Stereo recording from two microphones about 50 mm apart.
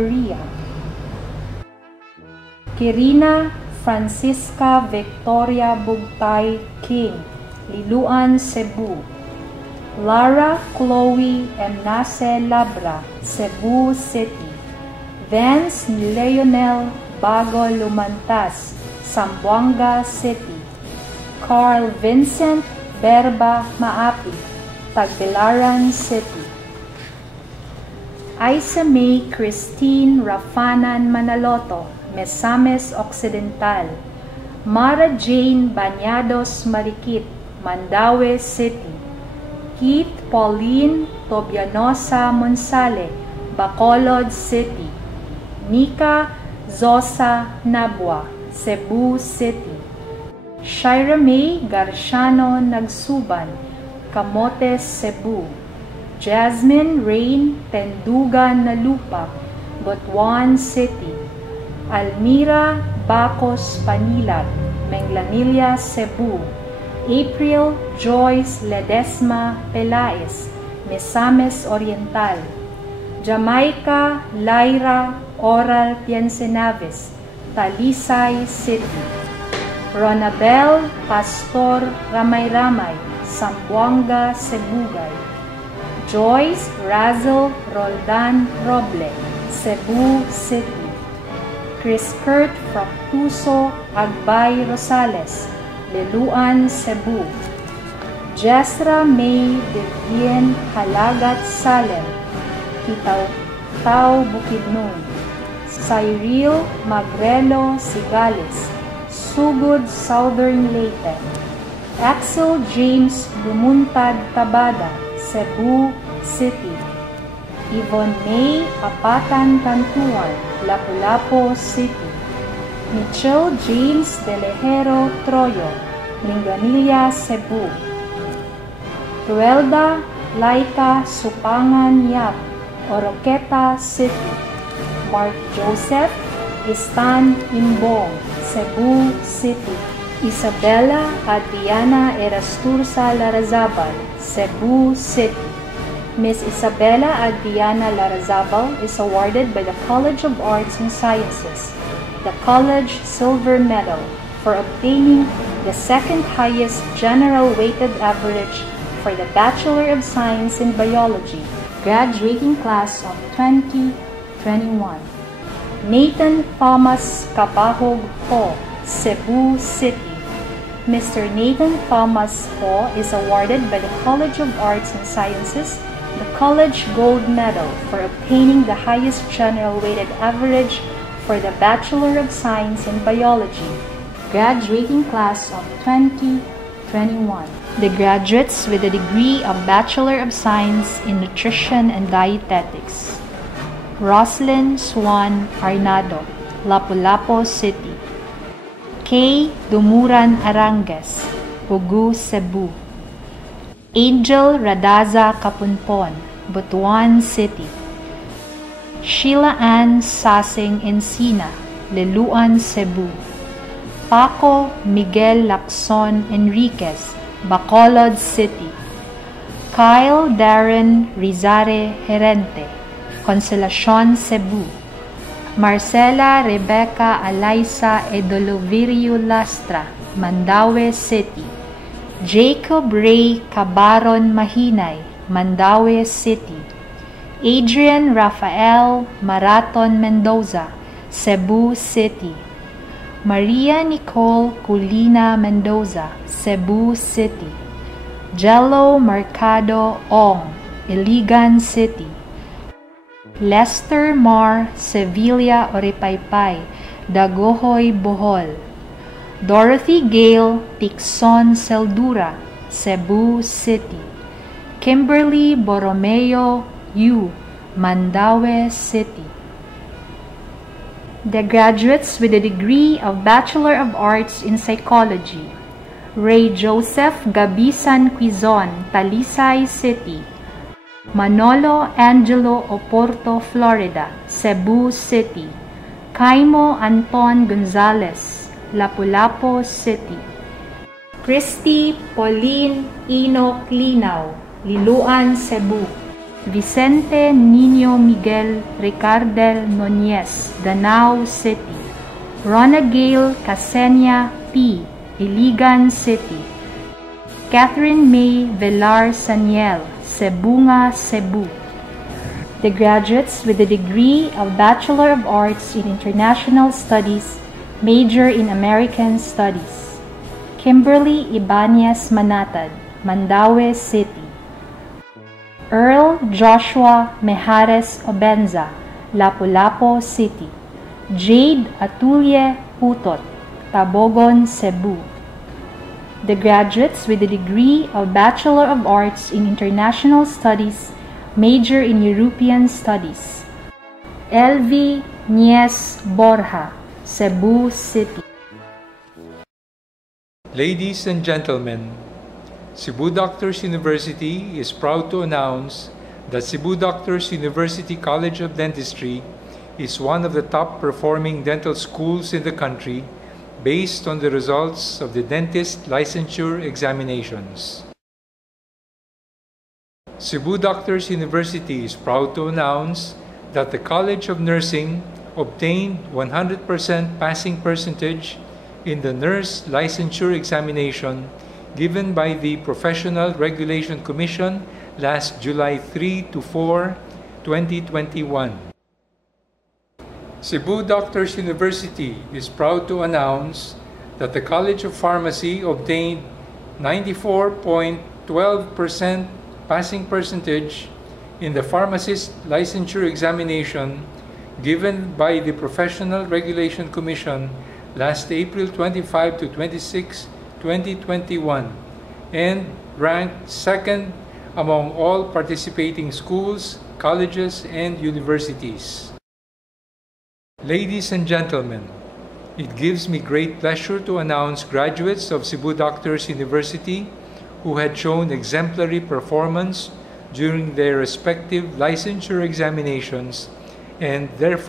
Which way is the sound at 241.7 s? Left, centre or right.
Right.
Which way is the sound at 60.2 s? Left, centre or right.
Right.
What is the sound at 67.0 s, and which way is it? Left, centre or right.
A woman's voice, right.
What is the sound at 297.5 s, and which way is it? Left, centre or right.
A woman's voice, right.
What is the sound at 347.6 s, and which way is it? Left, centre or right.
Music, right.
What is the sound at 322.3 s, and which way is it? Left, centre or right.
A woman's voice, centre.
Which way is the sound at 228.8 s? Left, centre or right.
Centre.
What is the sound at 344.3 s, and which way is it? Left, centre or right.
Speech, right.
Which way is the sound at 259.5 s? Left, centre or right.
Centre.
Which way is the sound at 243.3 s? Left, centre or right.
Centre.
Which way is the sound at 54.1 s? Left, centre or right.
Right.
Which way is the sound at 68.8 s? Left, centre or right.
Right.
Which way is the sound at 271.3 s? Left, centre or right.
Right.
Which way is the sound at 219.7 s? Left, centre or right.
Centre.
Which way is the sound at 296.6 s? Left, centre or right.
Right.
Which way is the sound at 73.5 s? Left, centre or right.
Right.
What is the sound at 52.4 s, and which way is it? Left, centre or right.
A woman's voice, right.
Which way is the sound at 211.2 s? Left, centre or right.
Right.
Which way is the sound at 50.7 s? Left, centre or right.
Right.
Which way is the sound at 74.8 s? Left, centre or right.
Right.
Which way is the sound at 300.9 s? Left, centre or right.
Centre.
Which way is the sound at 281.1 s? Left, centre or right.
Centre.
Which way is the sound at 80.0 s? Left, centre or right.
Right.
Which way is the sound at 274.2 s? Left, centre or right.
Right.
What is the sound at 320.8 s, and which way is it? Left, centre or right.
A woman's voice, right.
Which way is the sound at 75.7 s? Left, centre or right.
Right.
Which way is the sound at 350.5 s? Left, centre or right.
Centre.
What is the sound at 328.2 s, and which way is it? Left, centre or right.
A woman's voice, right.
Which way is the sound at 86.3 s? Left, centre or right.
Right.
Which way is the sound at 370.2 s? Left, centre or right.
Centre.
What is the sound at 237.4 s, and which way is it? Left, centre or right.
A woman's voice, centre.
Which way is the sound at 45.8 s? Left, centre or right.
Right.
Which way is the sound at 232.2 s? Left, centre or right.
Right.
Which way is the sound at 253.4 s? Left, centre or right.
Right.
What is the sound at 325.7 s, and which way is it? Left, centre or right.
A woman's voice, centre.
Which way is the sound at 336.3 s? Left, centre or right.
Right.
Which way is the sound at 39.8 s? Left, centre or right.
Right.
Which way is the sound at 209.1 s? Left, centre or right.
Centre.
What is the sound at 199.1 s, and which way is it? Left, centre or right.
A woman's voice, centre.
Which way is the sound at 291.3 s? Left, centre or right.
Right.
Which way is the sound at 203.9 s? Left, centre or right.
Centre.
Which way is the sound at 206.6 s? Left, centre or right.
Centre.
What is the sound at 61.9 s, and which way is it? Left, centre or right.
A woman's voice, right.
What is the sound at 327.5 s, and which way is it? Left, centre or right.
A woman's voice, centre.